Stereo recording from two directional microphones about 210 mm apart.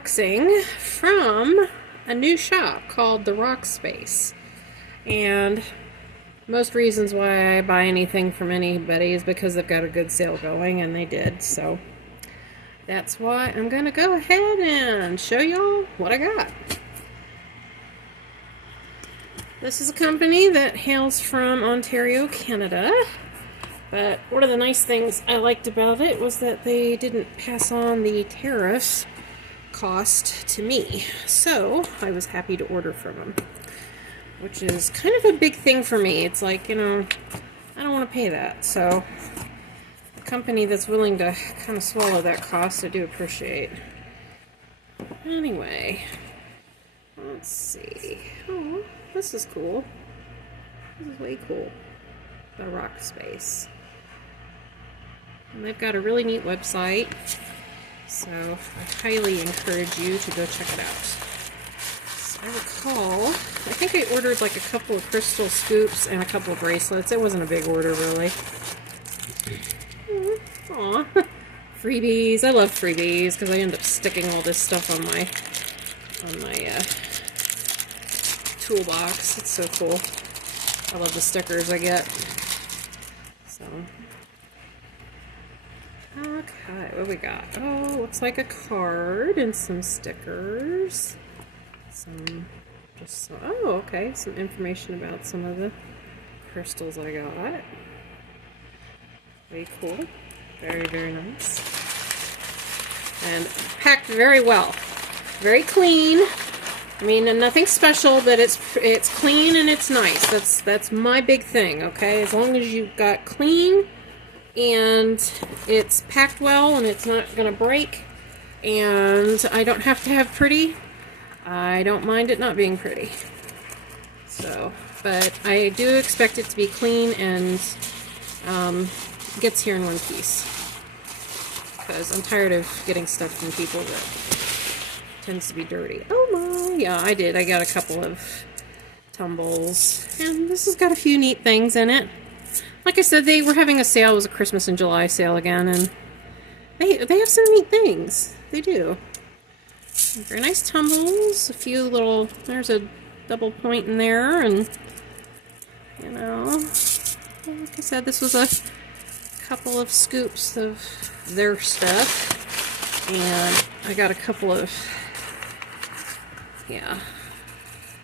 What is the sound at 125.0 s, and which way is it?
Speech, 60° right (ahead or behind).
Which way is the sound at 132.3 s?
60° right (ahead or behind).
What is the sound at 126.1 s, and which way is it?
Speech, 60° right (ahead or behind).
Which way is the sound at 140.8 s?
60° right (ahead or behind).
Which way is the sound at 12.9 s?
60° right (ahead or behind).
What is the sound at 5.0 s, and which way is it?
Speech, 55° right (ahead or behind).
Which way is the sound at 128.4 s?
60° right (ahead or behind).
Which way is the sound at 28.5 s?
55° right (ahead or behind).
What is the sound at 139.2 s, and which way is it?
Speech, 55° right (ahead or behind).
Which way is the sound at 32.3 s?
60° right (ahead or behind).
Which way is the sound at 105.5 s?
65° right (ahead or behind).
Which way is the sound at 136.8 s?
60° right (ahead or behind).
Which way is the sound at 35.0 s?
60° right (ahead or behind).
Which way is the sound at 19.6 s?
60° right (ahead or behind).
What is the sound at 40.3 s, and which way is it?
A woman's voice, 60° right (ahead or behind).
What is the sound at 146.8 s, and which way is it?
Speech, 60° right (ahead or behind).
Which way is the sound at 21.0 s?
60° right (ahead or behind).